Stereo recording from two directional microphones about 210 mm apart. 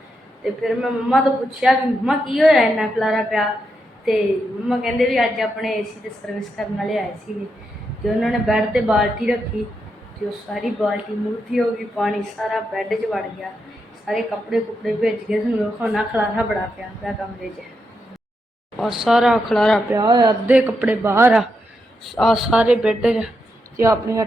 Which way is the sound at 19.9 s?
20° right (ahead or behind).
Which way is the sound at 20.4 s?
5° right (ahead or behind).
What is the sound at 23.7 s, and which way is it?
Speech, 15° right (ahead or behind).